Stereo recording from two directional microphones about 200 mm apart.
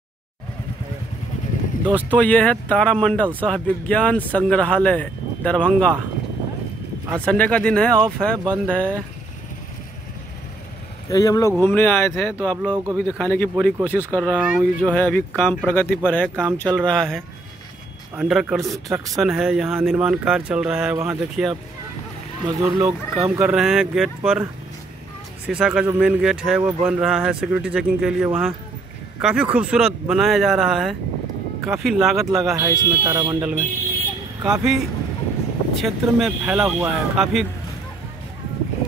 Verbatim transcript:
दोस्तों ये है तारामंडल सह विज्ञान संग्रहालय दरभंगा। आज संडे का दिन है, ऑफ है, बंद है। यही हम लोग घूमने आए थे तो आप लोगों को भी दिखाने की पूरी कोशिश कर रहा हूँ। ये जो है अभी काम प्रगति पर है, काम चल रहा है, अंडर कंस्ट्रक्शन है, यहाँ निर्माण कार्य चल रहा है। वहाँ देखिए आप मजदूर लोग काम कर रहे हैं। गेट पर शीशा का जो मेन गेट है वो बन रहा है सिक्योरिटी चेकिंग के लिए। वहाँ काफ़ी खूबसूरत बनाया जा रहा है, काफ़ी लागत लगा है इसमें। तारामंडल में काफ़ी क्षेत्र में फैला हुआ है, काफ़ी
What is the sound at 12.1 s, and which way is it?
Speech, centre (ahead or behind).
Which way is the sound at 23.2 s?
10° right (ahead or behind).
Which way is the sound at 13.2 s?
5° left (ahead or behind).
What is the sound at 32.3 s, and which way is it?
Speech, 15° right (ahead or behind).